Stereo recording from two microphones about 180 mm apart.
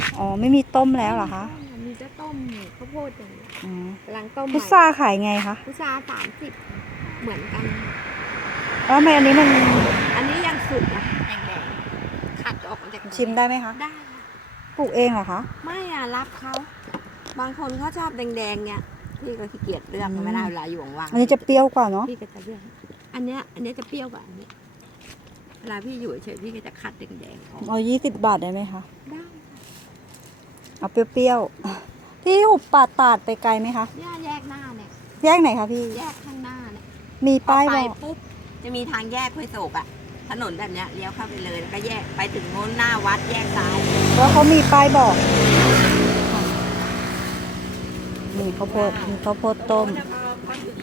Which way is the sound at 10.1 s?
50° right (ahead or behind).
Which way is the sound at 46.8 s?
65° right (ahead or behind).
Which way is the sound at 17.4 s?
15° left (ahead or behind).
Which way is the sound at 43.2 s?
40° left (ahead or behind).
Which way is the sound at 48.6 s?
20° right (ahead or behind).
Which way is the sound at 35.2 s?
15° right (ahead or behind).